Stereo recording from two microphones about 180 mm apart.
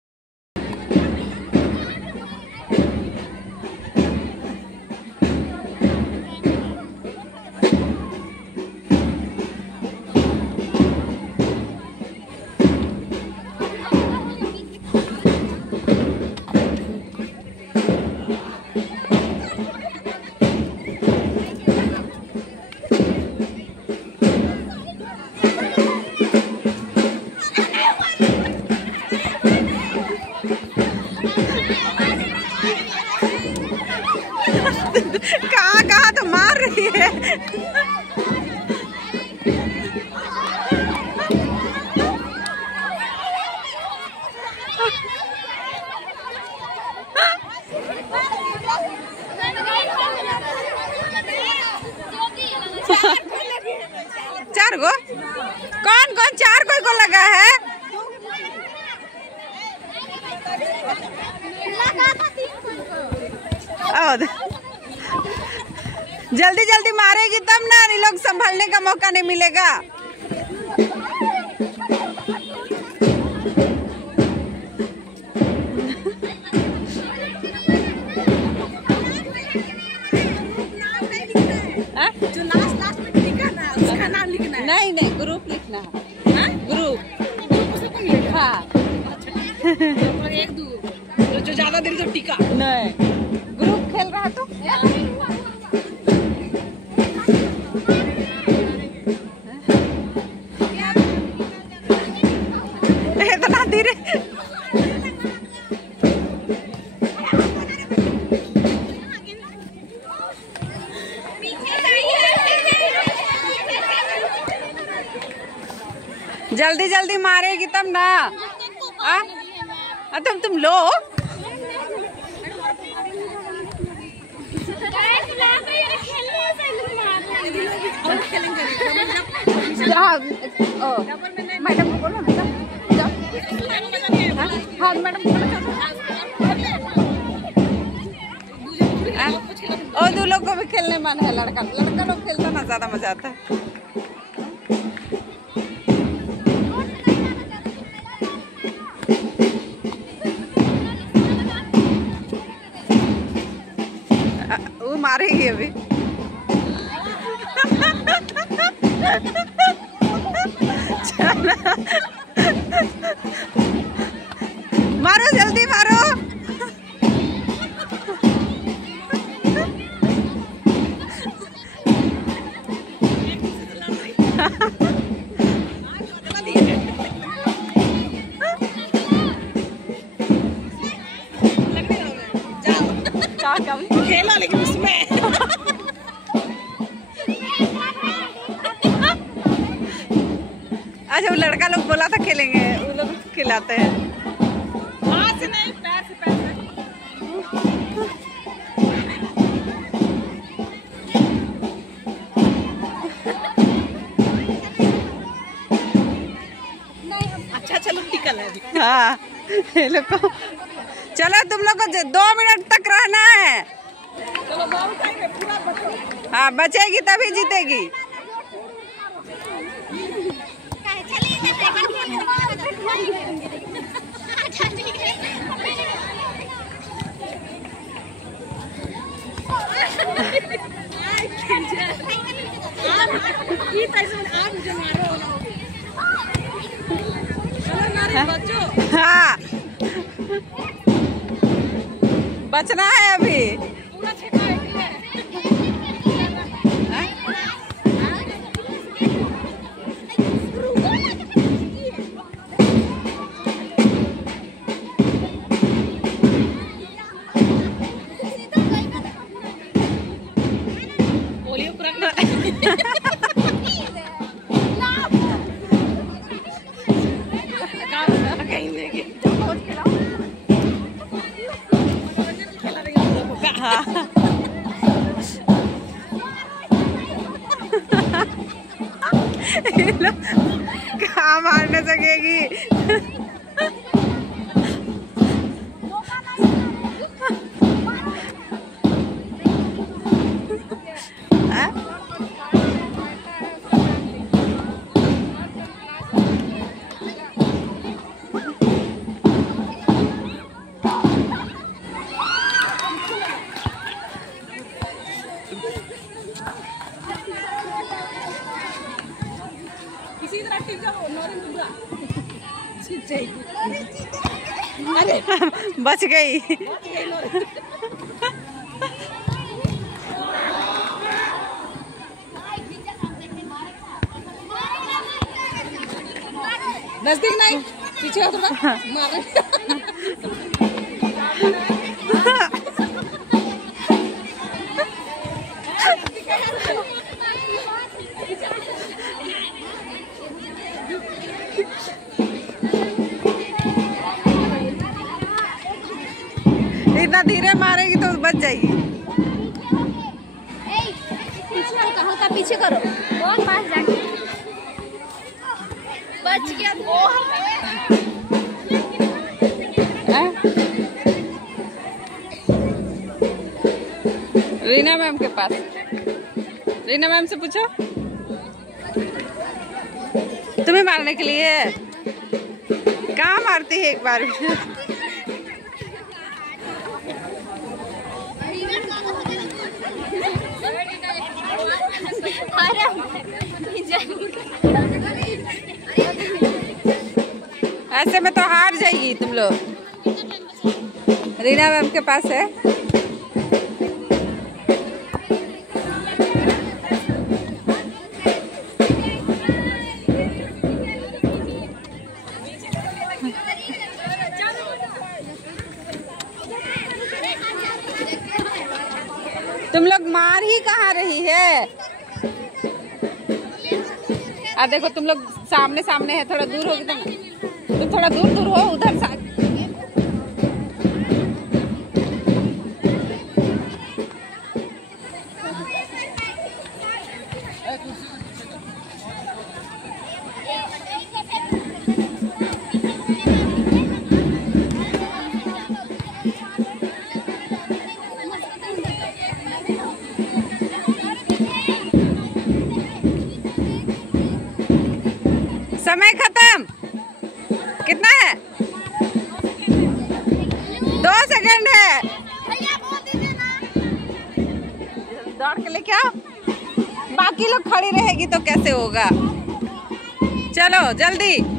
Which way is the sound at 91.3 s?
60° right (ahead or behind).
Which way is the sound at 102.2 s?
50° left (ahead or behind).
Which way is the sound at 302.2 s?
25° left (ahead or behind).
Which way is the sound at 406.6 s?
50° left (ahead or behind).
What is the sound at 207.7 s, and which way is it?
A woman's voice, 75° right (ahead or behind).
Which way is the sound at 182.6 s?
60° right (ahead or behind).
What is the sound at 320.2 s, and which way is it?
Crowd, 55° left (ahead or behind).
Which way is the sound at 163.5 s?
55° left (ahead or behind).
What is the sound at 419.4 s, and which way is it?
Music, 50° left (ahead or behind).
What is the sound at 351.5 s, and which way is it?
Chatter, 55° left (ahead or behind).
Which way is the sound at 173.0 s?
45° left (ahead or behind).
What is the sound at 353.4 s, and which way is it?
Speech, 15° left (ahead or behind).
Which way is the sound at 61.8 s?
45° right (ahead or behind).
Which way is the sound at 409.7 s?
25° right (ahead or behind).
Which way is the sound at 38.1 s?
55° left (ahead or behind).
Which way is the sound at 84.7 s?
25° right (ahead or behind).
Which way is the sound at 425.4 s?
60° left (ahead or behind).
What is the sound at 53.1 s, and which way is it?
Chatter, 45° left (ahead or behind).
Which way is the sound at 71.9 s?
55° left (ahead or behind).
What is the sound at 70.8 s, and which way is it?
Speech, 60° left (ahead or behind).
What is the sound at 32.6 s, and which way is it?
Children playing, 60° left (ahead or behind).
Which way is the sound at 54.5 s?
10° right (ahead or behind).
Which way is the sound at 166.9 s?
50° left (ahead or behind).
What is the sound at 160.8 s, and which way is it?
Chatter, 20° right (ahead or behind).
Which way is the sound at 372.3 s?
60° left (ahead or behind).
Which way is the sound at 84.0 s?
60° right (ahead or behind).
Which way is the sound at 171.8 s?
40° left (ahead or behind).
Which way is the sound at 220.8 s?
40° right (ahead or behind).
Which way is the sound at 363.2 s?
55° left (ahead or behind).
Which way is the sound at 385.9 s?
55° left (ahead or behind).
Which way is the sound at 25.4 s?
55° left (ahead or behind).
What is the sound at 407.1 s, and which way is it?
Chatter, 55° left (ahead or behind).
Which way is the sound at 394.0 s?
55° left (ahead or behind).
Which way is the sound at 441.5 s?
40° left (ahead or behind).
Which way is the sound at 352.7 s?
35° left (ahead or behind).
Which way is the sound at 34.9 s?
5° right (ahead or behind).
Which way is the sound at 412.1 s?
55° left (ahead or behind).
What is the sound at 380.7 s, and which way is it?
Chatter, 60° left (ahead or behind).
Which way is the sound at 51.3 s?
40° left (ahead or behind).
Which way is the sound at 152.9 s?
50° left (ahead or behind).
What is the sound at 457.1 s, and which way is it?
Speech, 10° left (ahead or behind).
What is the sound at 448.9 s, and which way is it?
Music, 55° left (ahead or behind).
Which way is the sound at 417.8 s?
35° right (ahead or behind).